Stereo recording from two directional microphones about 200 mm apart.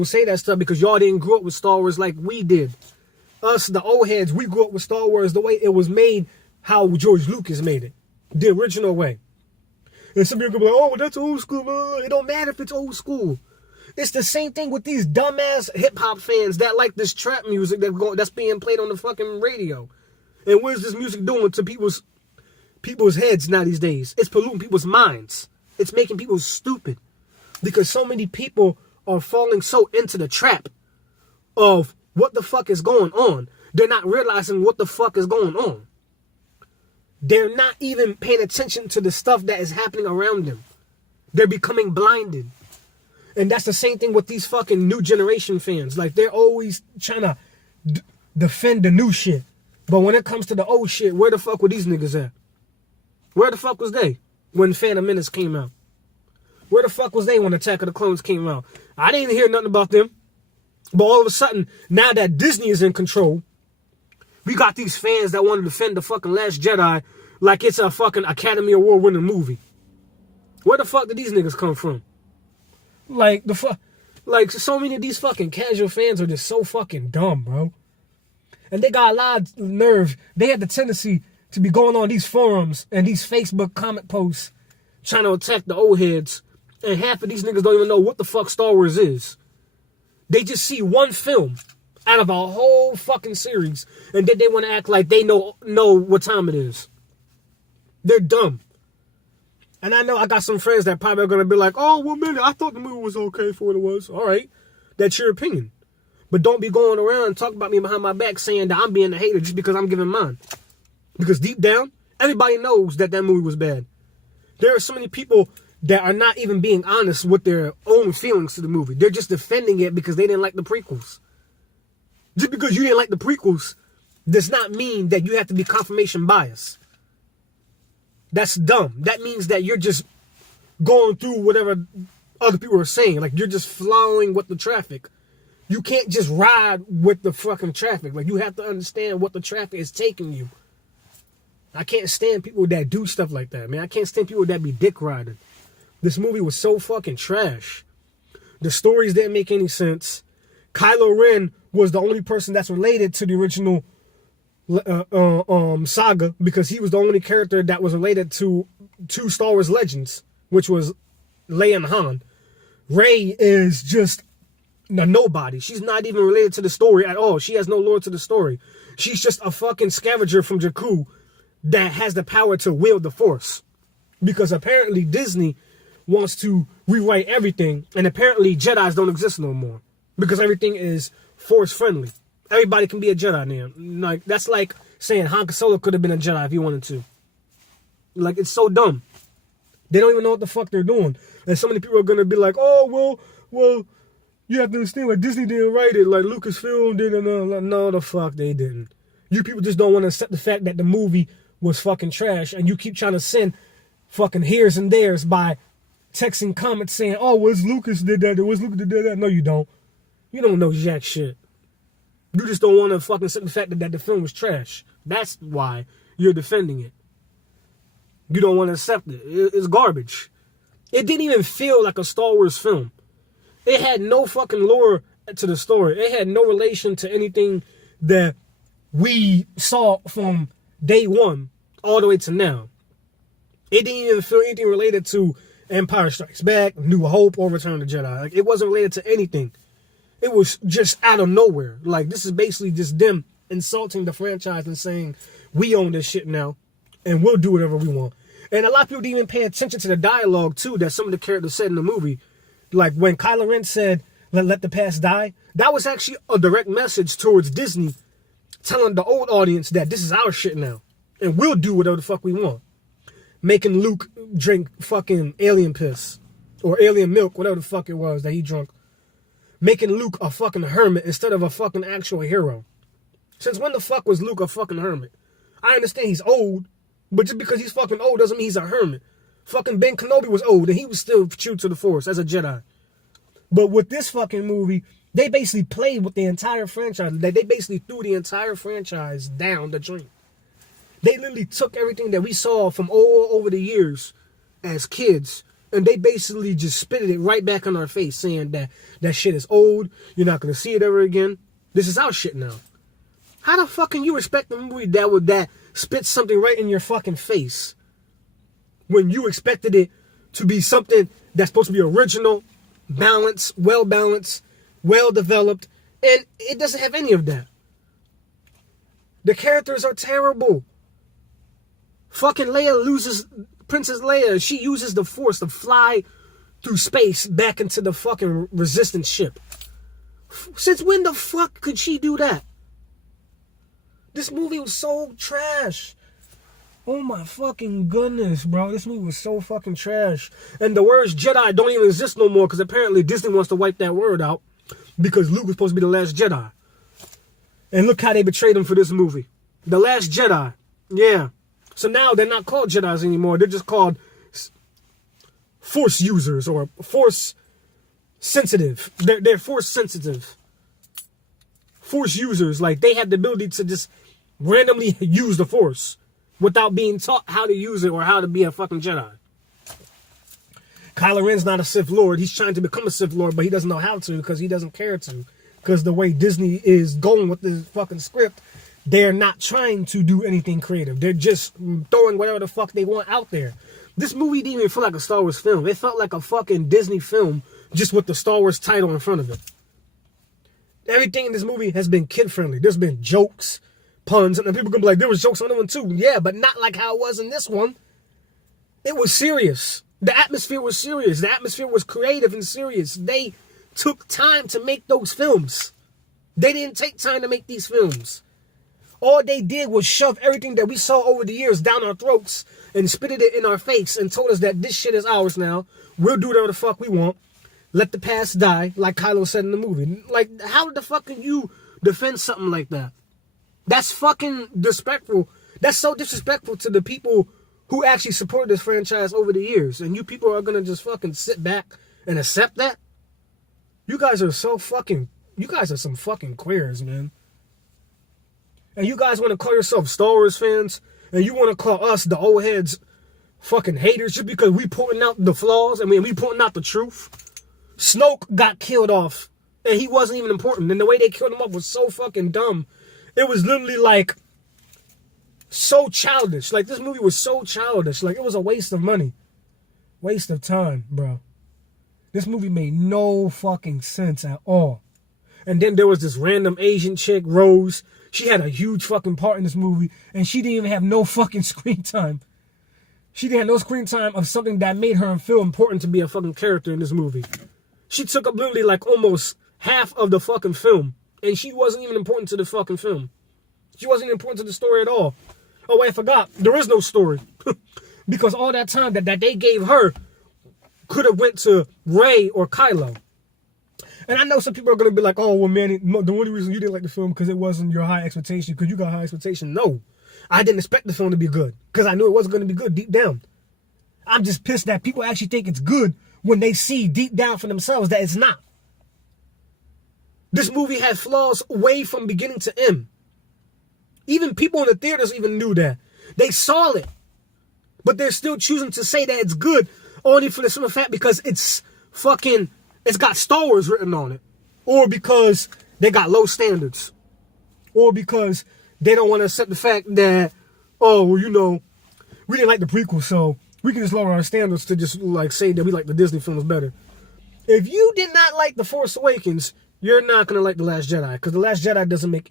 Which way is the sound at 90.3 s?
15° right (ahead or behind).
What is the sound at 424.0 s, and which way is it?
Speech, 15° right (ahead or behind).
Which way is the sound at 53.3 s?
15° right (ahead or behind).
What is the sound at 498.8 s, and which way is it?
A man's voice, 30° right (ahead or behind).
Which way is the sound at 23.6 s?
15° right (ahead or behind).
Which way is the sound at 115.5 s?
25° right (ahead or behind).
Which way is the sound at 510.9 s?
20° right (ahead or behind).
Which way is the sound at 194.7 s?
45° right (ahead or behind).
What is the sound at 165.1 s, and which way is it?
Speech, 20° right (ahead or behind).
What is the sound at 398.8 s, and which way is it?
Speech, 25° right (ahead or behind).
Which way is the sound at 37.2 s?
20° right (ahead or behind).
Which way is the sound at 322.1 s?
20° right (ahead or behind).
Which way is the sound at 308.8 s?
25° right (ahead or behind).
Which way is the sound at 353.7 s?
15° right (ahead or behind).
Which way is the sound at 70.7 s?
20° right (ahead or behind).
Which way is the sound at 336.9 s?
35° right (ahead or behind).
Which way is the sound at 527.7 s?
25° right (ahead or behind).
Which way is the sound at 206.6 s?
40° right (ahead or behind).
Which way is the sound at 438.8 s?
25° right (ahead or behind).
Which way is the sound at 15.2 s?
25° right (ahead or behind).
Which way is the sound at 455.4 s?
25° right (ahead or behind).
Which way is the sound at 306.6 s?
30° right (ahead or behind).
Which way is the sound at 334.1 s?
25° right (ahead or behind).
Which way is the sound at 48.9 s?
30° right (ahead or behind).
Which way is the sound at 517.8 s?
20° right (ahead or behind).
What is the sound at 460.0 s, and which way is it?
Speech, 30° right (ahead or behind).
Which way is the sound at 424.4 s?
20° right (ahead or behind).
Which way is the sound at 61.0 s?
20° right (ahead or behind).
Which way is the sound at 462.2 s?
30° right (ahead or behind).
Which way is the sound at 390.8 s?
25° right (ahead or behind).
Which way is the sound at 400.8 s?
20° right (ahead or behind).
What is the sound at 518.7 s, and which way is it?
A man's voice, 20° right (ahead or behind).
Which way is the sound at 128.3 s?
25° right (ahead or behind).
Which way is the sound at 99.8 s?
25° right (ahead or behind).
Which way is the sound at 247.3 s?
30° right (ahead or behind).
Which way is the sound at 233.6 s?
20° right (ahead or behind).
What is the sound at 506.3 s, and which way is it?
Speech, 35° right (ahead or behind).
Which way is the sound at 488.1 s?
30° right (ahead or behind).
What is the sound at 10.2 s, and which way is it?
Speech, 25° right (ahead or behind).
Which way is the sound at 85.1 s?
25° right (ahead or behind).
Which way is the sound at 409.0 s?
30° right (ahead or behind).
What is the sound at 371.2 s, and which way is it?
Speech, 25° right (ahead or behind).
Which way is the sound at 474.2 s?
35° right (ahead or behind).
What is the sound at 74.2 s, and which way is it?
Speech, 15° right (ahead or behind).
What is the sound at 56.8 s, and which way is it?
Speech, 25° right (ahead or behind).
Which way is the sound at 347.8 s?
30° right (ahead or behind).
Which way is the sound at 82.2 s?
25° right (ahead or behind).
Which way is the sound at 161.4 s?
25° right (ahead or behind).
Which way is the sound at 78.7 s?
25° right (ahead or behind).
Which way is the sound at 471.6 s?
30° right (ahead or behind).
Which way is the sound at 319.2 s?
25° right (ahead or behind).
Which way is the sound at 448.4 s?
30° right (ahead or behind).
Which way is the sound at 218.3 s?
20° right (ahead or behind).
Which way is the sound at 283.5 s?
30° right (ahead or behind).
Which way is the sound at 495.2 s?
25° right (ahead or behind).